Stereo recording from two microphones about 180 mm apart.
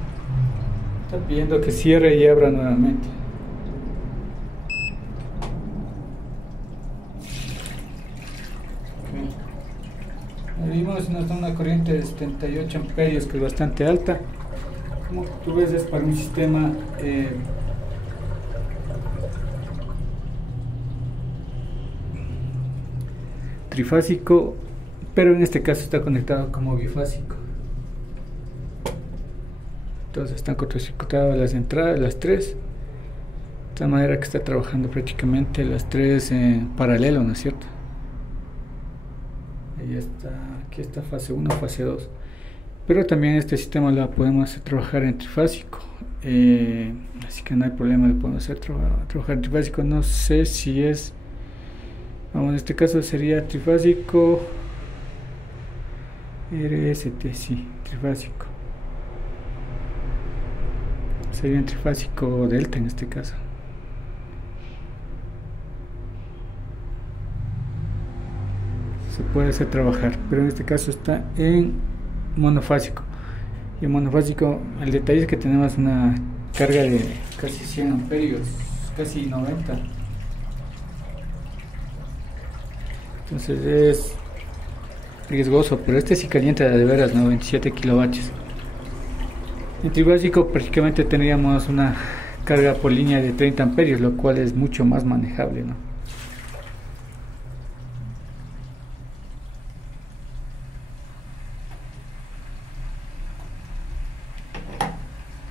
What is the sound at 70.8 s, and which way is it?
Speech, 35° right (ahead or behind).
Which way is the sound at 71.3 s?
20° right (ahead or behind).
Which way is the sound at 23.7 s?
10° right (ahead or behind).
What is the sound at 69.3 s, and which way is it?
Speech, 5° right (ahead or behind).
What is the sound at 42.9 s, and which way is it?
Speech, centre (ahead or behind).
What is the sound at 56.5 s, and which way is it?
Speech, 15° right (ahead or behind).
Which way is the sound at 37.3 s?
Centre (ahead or behind).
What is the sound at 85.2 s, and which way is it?
A man's voice, 5° right (ahead or behind).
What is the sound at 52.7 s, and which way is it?
Speech, 5° right (ahead or behind).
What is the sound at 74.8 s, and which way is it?
Speech, centre (ahead or behind).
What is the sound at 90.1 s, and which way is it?
A man's voice, 10° right (ahead or behind).